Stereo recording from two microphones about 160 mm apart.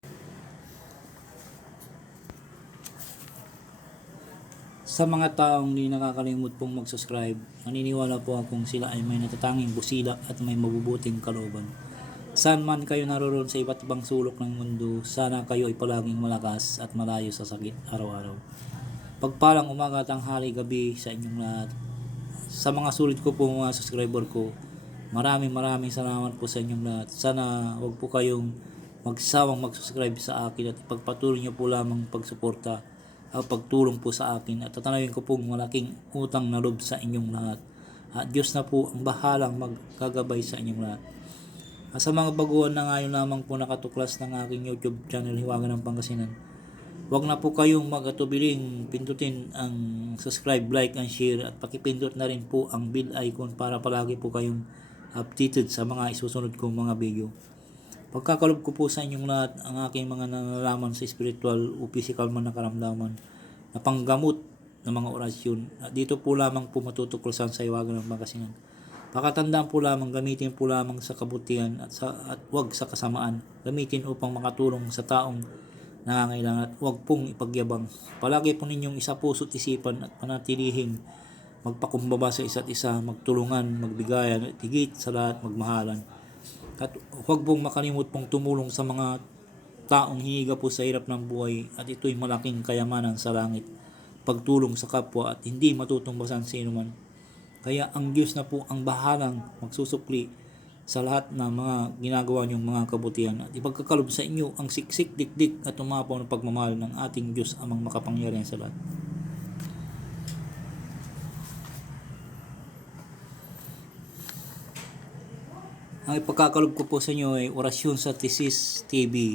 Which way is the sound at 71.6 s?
30° right (ahead or behind).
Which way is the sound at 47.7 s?
30° right (ahead or behind).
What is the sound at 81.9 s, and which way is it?
A man's voice, 30° right (ahead or behind).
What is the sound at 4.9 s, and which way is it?
A man's voice, 35° right (ahead or behind).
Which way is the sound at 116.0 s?
35° right (ahead or behind).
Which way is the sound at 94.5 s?
30° right (ahead or behind).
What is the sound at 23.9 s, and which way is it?
A man's voice, 35° right (ahead or behind).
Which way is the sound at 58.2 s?
30° right (ahead or behind).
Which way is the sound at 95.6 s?
30° right (ahead or behind).